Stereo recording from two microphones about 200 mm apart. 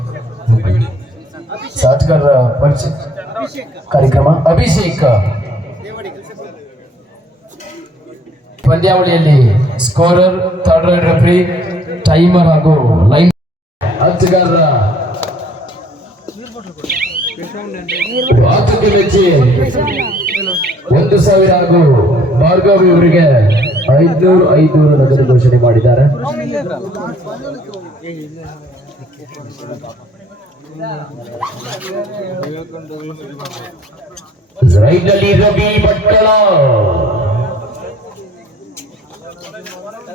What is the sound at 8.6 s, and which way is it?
A man's voice, 20° right (ahead or behind).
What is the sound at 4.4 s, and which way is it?
A man's voice, 20° right (ahead or behind).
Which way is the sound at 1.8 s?
20° right (ahead or behind).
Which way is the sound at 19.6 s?
45° right (ahead or behind).